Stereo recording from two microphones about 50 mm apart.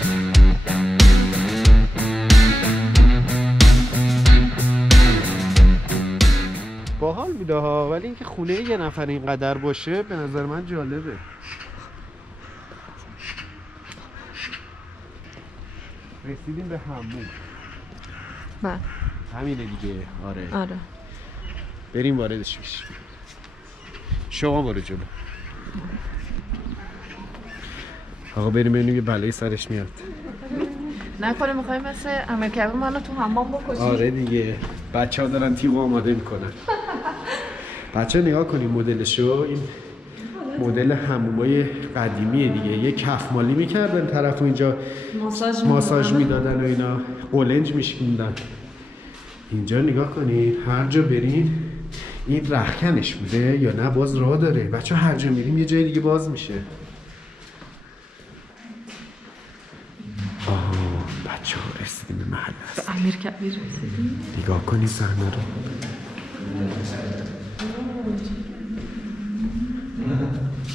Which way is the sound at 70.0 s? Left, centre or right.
Right.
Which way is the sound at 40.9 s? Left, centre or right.
Right.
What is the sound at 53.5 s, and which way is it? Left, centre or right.
A man's voice, right.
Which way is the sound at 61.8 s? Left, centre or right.
Right.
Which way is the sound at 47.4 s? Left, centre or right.
Right.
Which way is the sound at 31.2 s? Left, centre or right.
Centre.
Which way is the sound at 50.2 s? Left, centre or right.
Right.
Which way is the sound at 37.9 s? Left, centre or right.
Right.